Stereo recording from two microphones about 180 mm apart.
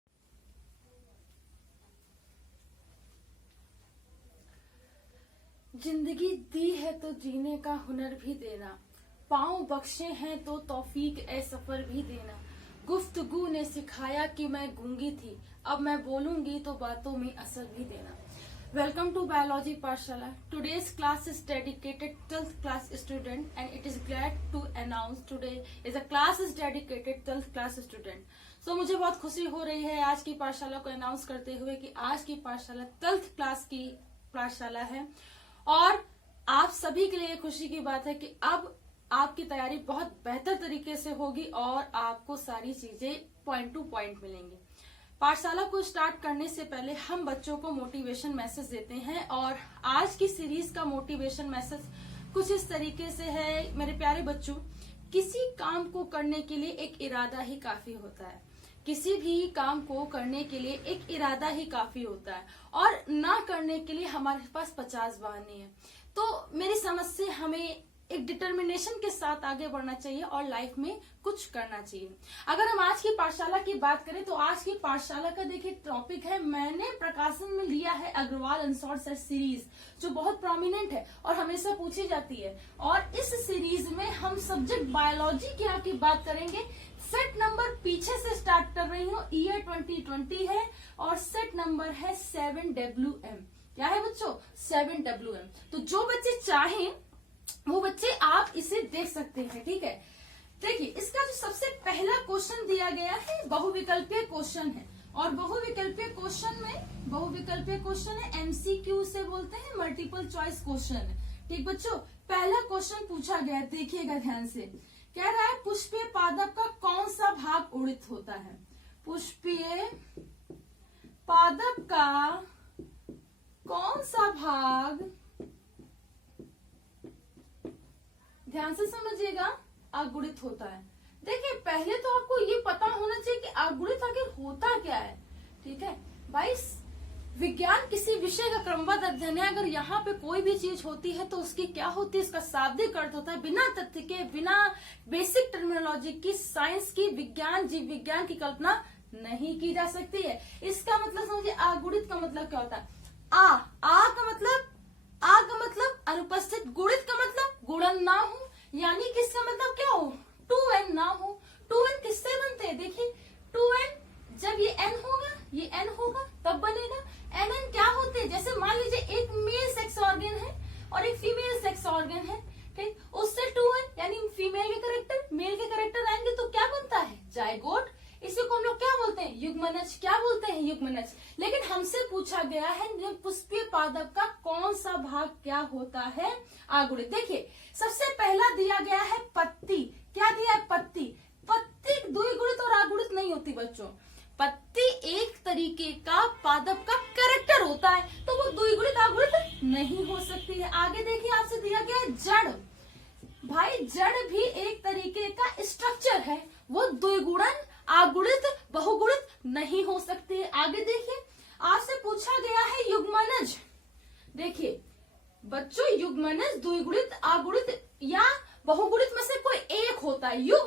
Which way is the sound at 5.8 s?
5° right (ahead or behind).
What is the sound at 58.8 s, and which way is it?
A woman's voice, centre (ahead or behind).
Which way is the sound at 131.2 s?
5° right (ahead or behind).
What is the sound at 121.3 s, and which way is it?
A woman's voice, 10° right (ahead or behind).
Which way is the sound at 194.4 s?
Centre (ahead or behind).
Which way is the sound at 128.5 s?
5° right (ahead or behind).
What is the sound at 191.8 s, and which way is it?
A woman's voice, 15° right (ahead or behind).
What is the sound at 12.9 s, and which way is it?
A woman's voice, centre (ahead or behind).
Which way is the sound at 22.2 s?
Centre (ahead or behind).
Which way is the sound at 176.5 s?
Centre (ahead or behind).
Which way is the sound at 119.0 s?
15° right (ahead or behind).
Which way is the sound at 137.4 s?
15° right (ahead or behind).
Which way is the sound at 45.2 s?
Centre (ahead or behind).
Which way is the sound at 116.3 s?
15° right (ahead or behind).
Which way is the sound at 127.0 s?
Centre (ahead or behind).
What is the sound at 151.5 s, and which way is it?
A woman's voice, centre (ahead or behind).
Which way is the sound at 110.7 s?
20° right (ahead or behind).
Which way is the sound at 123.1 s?
5° left (ahead or behind).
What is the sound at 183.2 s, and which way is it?
A woman's voice, 10° right (ahead or behind).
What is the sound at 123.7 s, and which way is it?
A woman's voice, 10° right (ahead or behind).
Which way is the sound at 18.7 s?
10° right (ahead or behind).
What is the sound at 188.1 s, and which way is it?
A woman's voice, 15° right (ahead or behind).